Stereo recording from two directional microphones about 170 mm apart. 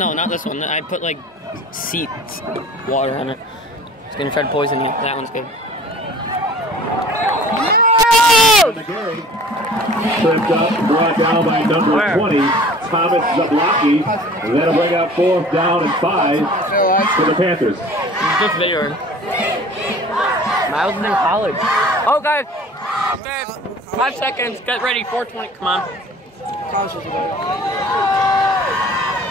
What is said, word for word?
No, not this one. I put like seats, water on it. It's gonna try to poison you. That one's good. Slipped up, brought down by number Where? twenty, Thomas Zablocki. And that'll bring out fourth down and five for the Panthers. Just videoing. Miles is in college. Oh, guys. Okay, five seconds. Get ready. four twenty. Come on.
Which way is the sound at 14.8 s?
15° right (ahead or behind).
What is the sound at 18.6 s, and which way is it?
Speech, 30° left (ahead or behind).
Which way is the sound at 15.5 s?
30° right (ahead or behind).